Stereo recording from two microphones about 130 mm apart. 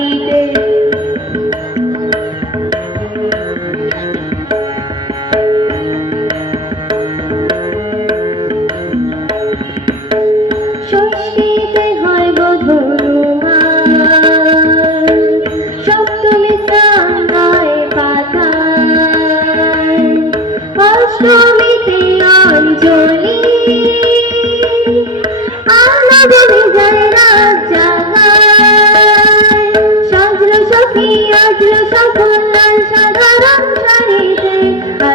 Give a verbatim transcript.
সাধারণ সারিতে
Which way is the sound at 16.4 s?
35° right (ahead or behind).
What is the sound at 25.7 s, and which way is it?
Music, 30° right (ahead or behind).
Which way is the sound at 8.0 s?
35° right (ahead or behind).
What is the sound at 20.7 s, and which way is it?
Music, 30° right (ahead or behind).